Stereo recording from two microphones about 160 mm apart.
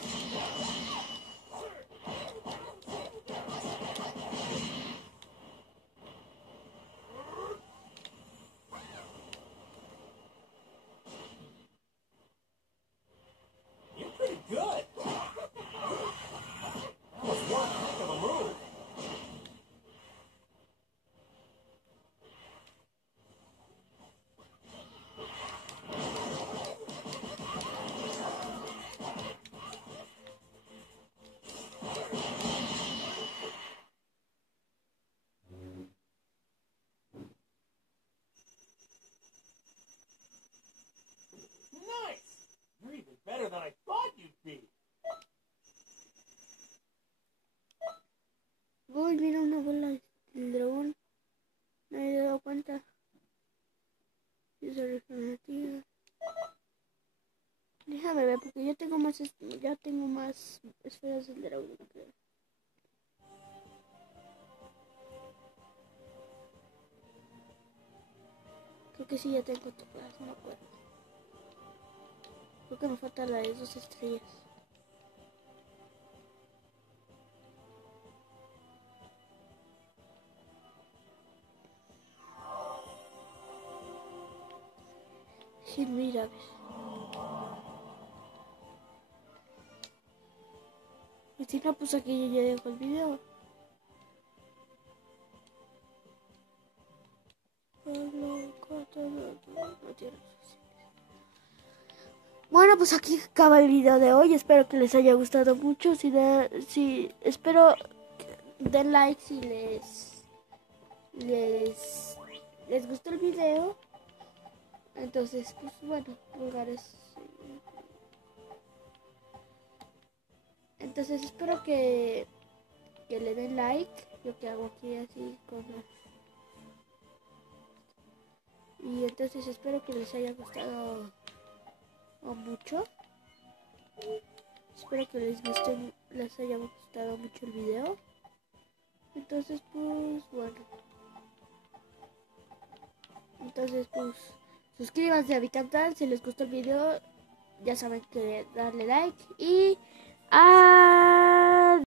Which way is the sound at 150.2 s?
45° right (ahead or behind).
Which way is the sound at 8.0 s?
65° right (ahead or behind).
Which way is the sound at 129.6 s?
60° right (ahead or behind).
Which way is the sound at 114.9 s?
55° right (ahead or behind).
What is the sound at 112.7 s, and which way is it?
Speech, 60° right (ahead or behind).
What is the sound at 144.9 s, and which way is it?
Speech, 60° right (ahead or behind).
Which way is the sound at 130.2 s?
60° right (ahead or behind).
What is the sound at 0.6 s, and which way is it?
Music, 30° right (ahead or behind).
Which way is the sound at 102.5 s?
55° right (ahead or behind).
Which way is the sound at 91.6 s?
65° right (ahead or behind).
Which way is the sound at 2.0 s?
30° right (ahead or behind).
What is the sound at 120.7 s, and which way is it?
Speech, 55° right (ahead or behind).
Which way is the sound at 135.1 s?
60° right (ahead or behind).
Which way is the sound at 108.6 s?
55° right (ahead or behind).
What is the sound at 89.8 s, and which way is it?
Music, 65° right (ahead or behind).